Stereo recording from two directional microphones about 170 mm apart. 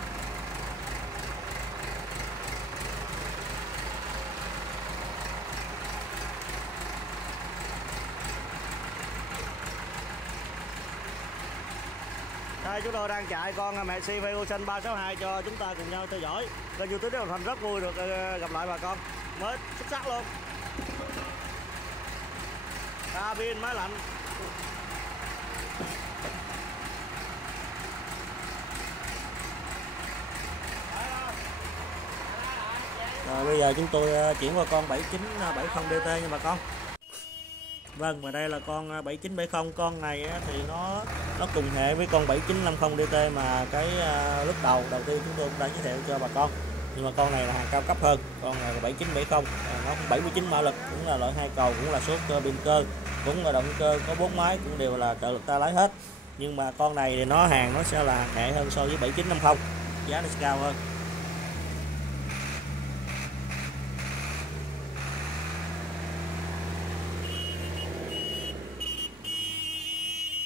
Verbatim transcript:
Đây chúng tôi đang chạy con Mercy Ferguson ba sáu hai cho chúng ta cùng nhau theo dõi. Kênh YouTube Đức Đồng Thành rất vui được gặp lại bà con mới xuất sắc luôn. Cabin máy lạnh. Rồi bây giờ chúng tôi chuyển qua con bảy chín bảy không D T nha bà con. Vâng, và đây là con bảy chín bảy không. Con này thì nó nó cùng hệ với con bảy chín năm không D T mà cái lúc đầu đầu tiên chúng tôi cũng đã giới thiệu cho bà con. Nhưng mà con này là hàng cao cấp hơn. Con này là bảy chín bảy không, nó bảy mươi chín mã lực, cũng là loại hai cầu, cũng là số cơ pin cơ, cũng là động cơ có bốn máy, cũng đều là trợ lực ta lái hết. Nhưng mà con này thì nó hàng nó sẽ là hệ hơn so với bảy chín năm không, giá nó sẽ cao hơn.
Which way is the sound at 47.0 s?
30° right (ahead or behind).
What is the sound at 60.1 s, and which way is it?
Speech, 5° left (ahead or behind).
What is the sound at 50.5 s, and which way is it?
Speech, 30° right (ahead or behind).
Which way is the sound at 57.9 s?
40° right (ahead or behind).